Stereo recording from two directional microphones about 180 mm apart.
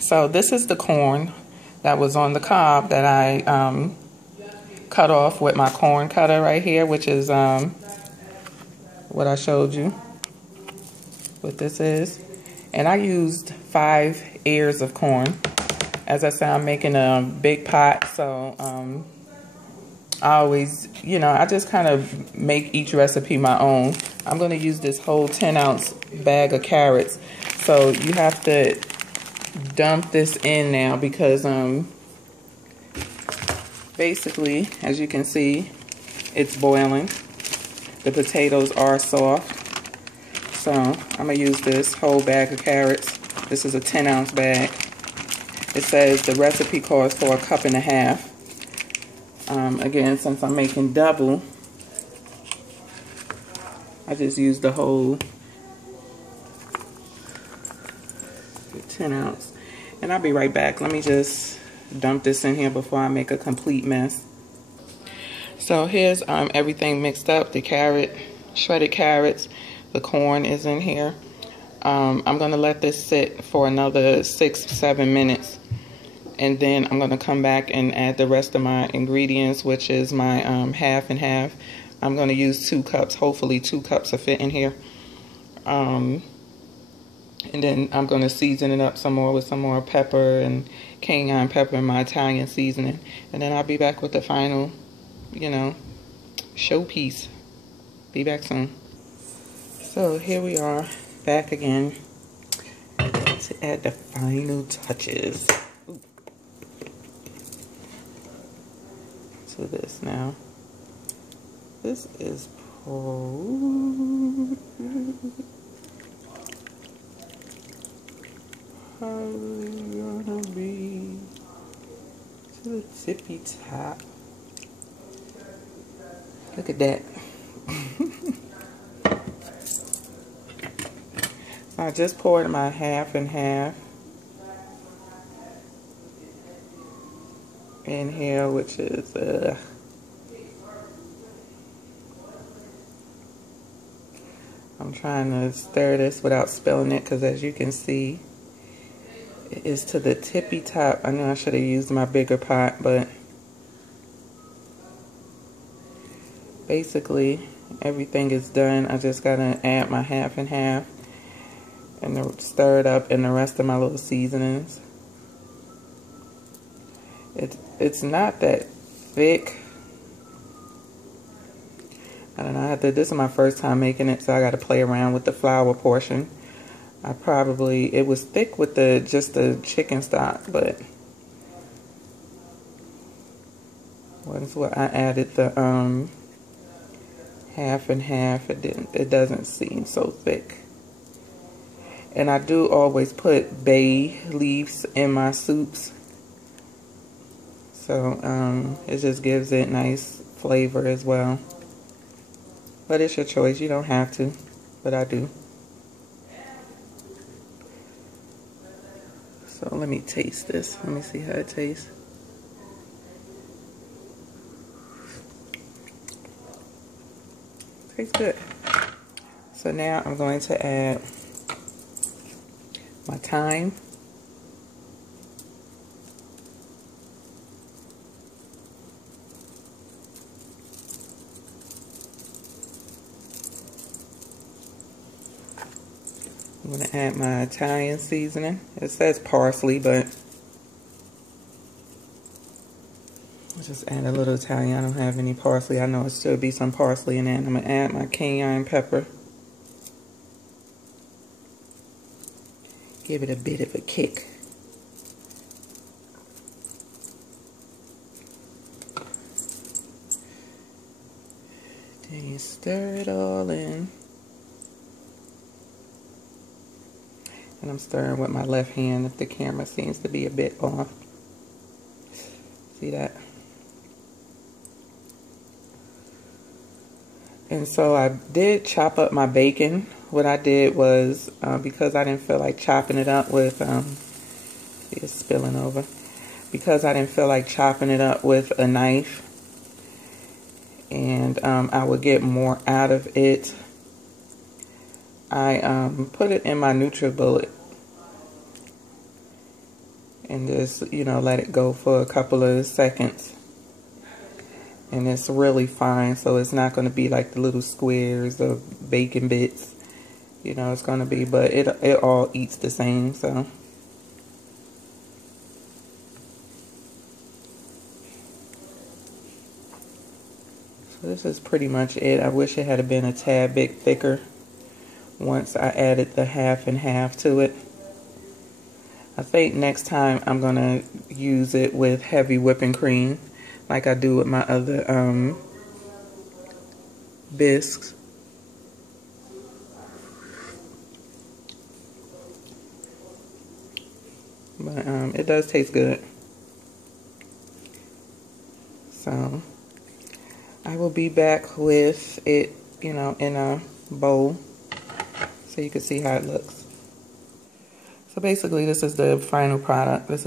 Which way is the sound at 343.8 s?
15° left (ahead or behind).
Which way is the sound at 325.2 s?
5° left (ahead or behind).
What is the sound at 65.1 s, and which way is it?
Speech, centre (ahead or behind).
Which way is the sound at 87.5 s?
50° left (ahead or behind).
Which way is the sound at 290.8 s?
10° left (ahead or behind).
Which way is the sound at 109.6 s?
10° left (ahead or behind).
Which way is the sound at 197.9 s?
5° left (ahead or behind).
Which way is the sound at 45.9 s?
5° left (ahead or behind).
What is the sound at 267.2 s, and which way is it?
Speech, 10° left (ahead or behind).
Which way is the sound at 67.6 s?
5° left (ahead or behind).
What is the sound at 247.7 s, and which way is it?
Speech, 10° left (ahead or behind).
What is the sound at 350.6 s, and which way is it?
Speech, 15° left (ahead or behind).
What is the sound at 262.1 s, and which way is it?
Speech, 20° left (ahead or behind).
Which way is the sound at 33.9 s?
Centre (ahead or behind).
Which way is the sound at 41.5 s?
25° left (ahead or behind).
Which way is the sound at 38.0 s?
5° left (ahead or behind).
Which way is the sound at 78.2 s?
35° left (ahead or behind).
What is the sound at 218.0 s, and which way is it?
Speech, 15° left (ahead or behind).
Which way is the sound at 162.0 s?
15° left (ahead or behind).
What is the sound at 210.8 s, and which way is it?
Speech, 15° left (ahead or behind).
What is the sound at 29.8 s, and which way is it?
Speech, 5° left (ahead or behind).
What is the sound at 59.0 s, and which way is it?
Speech, 5° right (ahead or behind).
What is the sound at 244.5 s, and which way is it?
Speech, 20° left (ahead or behind).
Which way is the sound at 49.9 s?
15° right (ahead or behind).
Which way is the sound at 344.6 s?
10° left (ahead or behind).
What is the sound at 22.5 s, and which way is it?
Speech, 10° left (ahead or behind).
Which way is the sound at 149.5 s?
10° left (ahead or behind).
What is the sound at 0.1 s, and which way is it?
Speech, 10° left (ahead or behind).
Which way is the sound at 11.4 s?
5° left (ahead or behind).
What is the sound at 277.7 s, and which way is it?
Speech, 10° left (ahead or behind).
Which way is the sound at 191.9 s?
10° left (ahead or behind).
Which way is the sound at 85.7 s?
30° left (ahead or behind).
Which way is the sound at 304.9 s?
10° left (ahead or behind).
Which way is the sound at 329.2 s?
10° left (ahead or behind).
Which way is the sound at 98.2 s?
15° left (ahead or behind).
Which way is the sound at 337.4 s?
15° left (ahead or behind).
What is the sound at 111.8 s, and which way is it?
Speech, 5° left (ahead or behind).